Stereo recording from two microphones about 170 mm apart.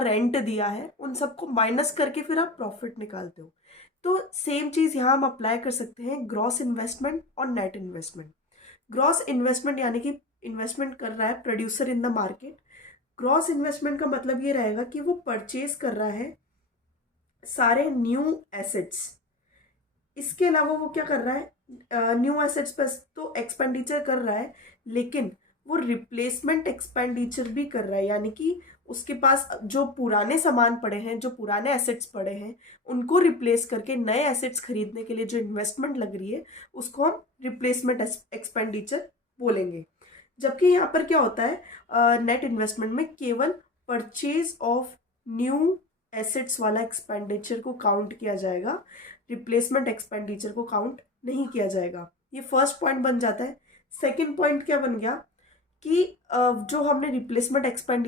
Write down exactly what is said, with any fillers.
Rent दिया है उन सबको माइनस करके फिर आप प्रॉफिट निकालते हो। तो सेम चीज़ यहाँ हम अप्लाई कर सकते हैं ग्रॉस इन्वेस्टमेंट और नेट इन्वेस्टमेंट। ग्रॉस इन्वेस्टमेंट यानी कि इन्वेस्टमेंट कर रहा है producer in the market. Gross investment का मतलब ये रहेगा कि वो परचेज कर रहा है सारे न्यू एसेट्स, इसके अलावा वो क्या कर रहा है न्यू एसेट्स पर तो एक्सपेंडिचर कर रहा है, लेकिन वो रिप्लेसमेंट एक्सपेंडिचर भी कर रहा है, यानी कि उसके पास जो पुराने सामान पड़े हैं, जो पुराने एसेट्स पड़े हैं, उनको रिप्लेस करके नए एसेट्स खरीदने के लिए जो इन्वेस्टमेंट लग रही है उसको हम रिप्लेसमेंट एक्सपेंडिचर बोलेंगे। जबकि यहाँ पर क्या होता है नेट इन्वेस्टमेंट में केवल परचेज ऑफ न्यू एसेट्स वाला एक्सपेंडिचर को काउंट किया जाएगा, रिप्लेसमेंट एक्सपेंडिचर को काउंट नहीं किया जाएगा। ये फर्स्ट पॉइंट बन जाता है। सेकेंड पॉइंट क्या बन गया कि जो हमने रिप्लेसमेंट एक्सपेंडिचर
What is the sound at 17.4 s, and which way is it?
A woman's voice, 50° left (ahead or behind).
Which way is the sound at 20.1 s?
50° left (ahead or behind).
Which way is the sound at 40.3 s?
50° left (ahead or behind).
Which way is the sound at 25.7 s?
50° left (ahead or behind).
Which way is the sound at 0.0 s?
40° left (ahead or behind).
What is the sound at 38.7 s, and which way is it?
Speech, 45° left (ahead or behind).